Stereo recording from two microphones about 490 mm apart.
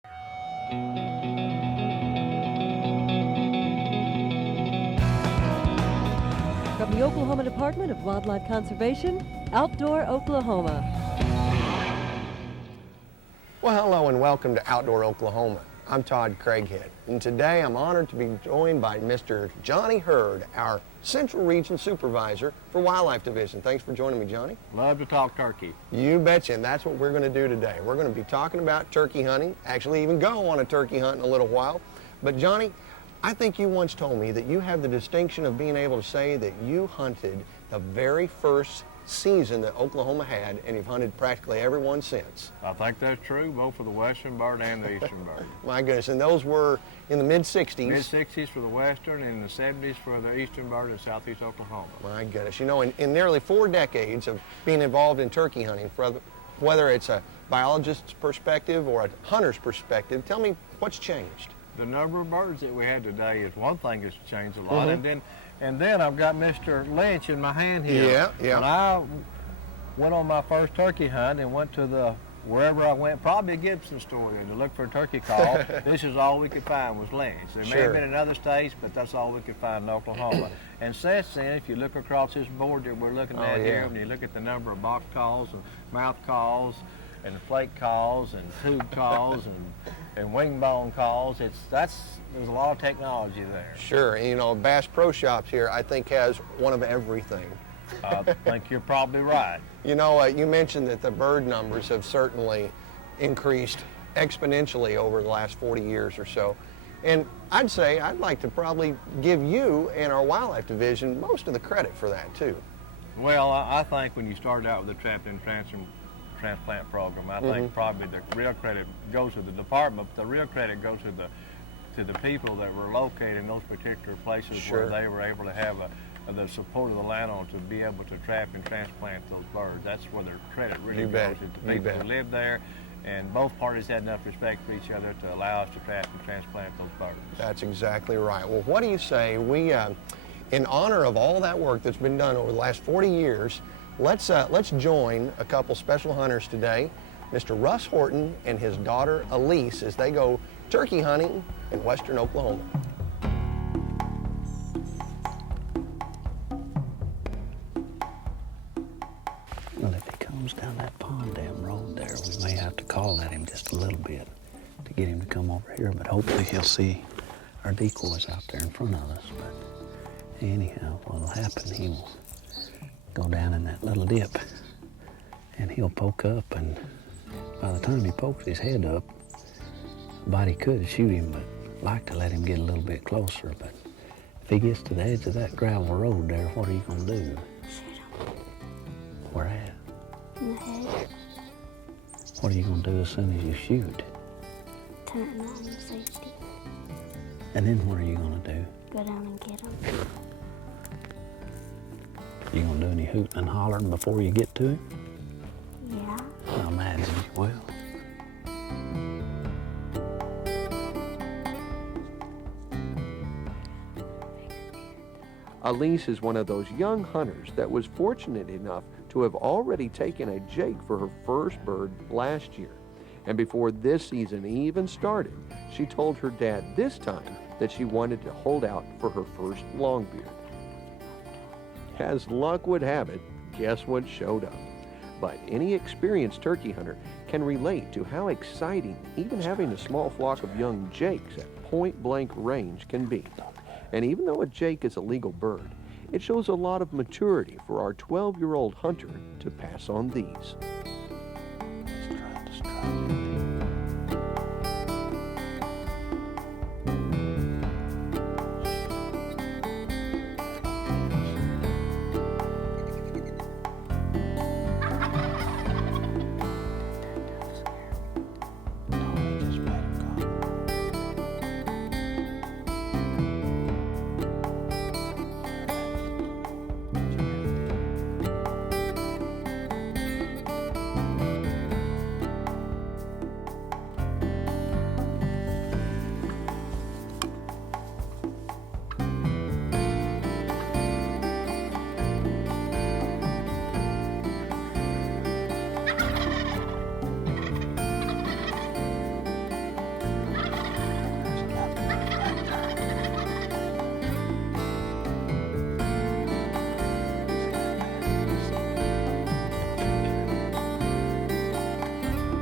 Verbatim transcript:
From the Oklahoma Department of Wildlife Conservation, Outdoor Oklahoma. Well, hello and welcome to Outdoor Oklahoma. I'm Todd Craighead, and today I'm honored to be joined by Mister Johnny Hurd, our Central Region Supervisor for Wildlife Division. Thanks for joining me, Johnny. Love to talk turkey. You betcha, and that's what we're going to do today. We're going to be talking about turkey hunting, actually even go on a turkey hunt in a little while. But Johnny, I think you once told me that you have the distinction of being able to say that you hunted the very first season that Oklahoma had, and you've hunted practically every one since. I think that's true, both for the western bird and the eastern bird. My goodness, and those were in the mid sixties? mid sixties for the western, and in the seventies for the eastern bird in southeast Oklahoma. My goodness, you know, in, in nearly four decades of being involved in turkey hunting, for, whether it's a biologist's perspective or a hunter's perspective, tell me what's changed? The number of birds that we have today is one thing that's changed a lot, mm-hmm. and then and then I've got Mister Lynch in my hand here. Yeah, yeah. When I went on my first turkey hunt and went to the wherever I went, probably a Gibson store, to look for a turkey call. This is all we could find was Lynch. There sure. may have been in other states, but that's all we could find in Oklahoma. And since then, if you look across this board that we're looking oh, at yeah. here, when you look at the number of box calls and mouth calls and flake calls and tube calls and and wing bone calls, it's that's there's a lot of technology there. Sure, and you know, Bass Pro Shops here I think has one of everything. I think you're probably right. You know, uh, you mentioned that the bird numbers have certainly increased exponentially over the last forty years or so. And I'd say I'd like to probably give you and our Wildlife Division most of the credit for that too. Well, I think when you started out with the trap and transfer transplant program, I mm-hmm. think probably the real credit goes to the department, but the real credit goes to the to the people that were located in those particular places sure. where they were able to have a, a, the support of the landowner to be able to trap and transplant those birds. That's where their credit really you goes bet. to the people who lived there, and both parties had enough respect for each other to allow us to trap and transplant those birds. That's exactly right. Well, what do you say we, uh, in honor of all that work that's been done over the last forty years, Let's, uh, let's join a couple special hunters today, Mister Russ Horton and his daughter Elise, as they go turkey hunting in western Oklahoma. Well, if he comes down that pond dam road there, we may have to call at him just a little bit to get him to come over here, but hopefully he'll see our decoys out there in front of us. But anyhow, what'll happen, he will go down in that little dip and he'll poke up, and by the time he pokes his head up, a body could shoot him, but I'd like to let him get a little bit closer. But if he gets to the edge of that gravel road there, what are you gonna do? Shoot him. Where at? In the head. What are you gonna do as soon as you shoot? Turn on safety. And then what are you gonna do? Go down and get him. You gonna do any hooting and hollering before you get to him? Yeah. I imagine you will. Elise is one of those young hunters that was fortunate enough to have already taken a Jake for her first bird last year. And before this season even started, she told her dad this time that she wanted to hold out for her first longbeard. As luck would have it, guess what showed up? But any experienced turkey hunter can relate to how exciting even having a small flock of young jakes at point-blank range can be. And even though a Jake is a legal bird, it shows a lot of maturity for our twelve-year-old hunter to pass on these.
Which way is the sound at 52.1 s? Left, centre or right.
Right.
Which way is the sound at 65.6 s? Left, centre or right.
Left.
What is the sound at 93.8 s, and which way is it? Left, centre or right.
A man's voice, right.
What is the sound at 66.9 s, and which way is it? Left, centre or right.
Speech, left.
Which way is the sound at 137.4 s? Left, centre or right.
Right.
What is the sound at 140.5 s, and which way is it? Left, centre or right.
Speech, right.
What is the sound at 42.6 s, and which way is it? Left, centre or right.
Speech, left.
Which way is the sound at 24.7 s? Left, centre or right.
Left.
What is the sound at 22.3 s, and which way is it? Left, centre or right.
Speech, right.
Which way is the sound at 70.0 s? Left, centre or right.
Left.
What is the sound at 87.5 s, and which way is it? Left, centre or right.
A man's voice, left.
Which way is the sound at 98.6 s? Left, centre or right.
Left.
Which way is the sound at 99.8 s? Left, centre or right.
Right.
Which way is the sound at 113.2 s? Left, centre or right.
Left.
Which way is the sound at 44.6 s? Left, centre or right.
Left.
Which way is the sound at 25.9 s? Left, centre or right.
Right.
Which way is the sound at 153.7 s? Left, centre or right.
Centre.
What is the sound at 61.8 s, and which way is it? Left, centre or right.
Speech, left.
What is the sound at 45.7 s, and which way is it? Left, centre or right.
Speech, right.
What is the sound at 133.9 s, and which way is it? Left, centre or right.
Speech, left.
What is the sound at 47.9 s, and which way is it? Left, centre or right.
Speech, left.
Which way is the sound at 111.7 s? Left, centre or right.
Right.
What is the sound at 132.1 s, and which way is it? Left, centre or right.
Speech, left.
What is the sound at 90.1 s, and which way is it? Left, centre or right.
Speech, left.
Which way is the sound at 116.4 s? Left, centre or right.
Left.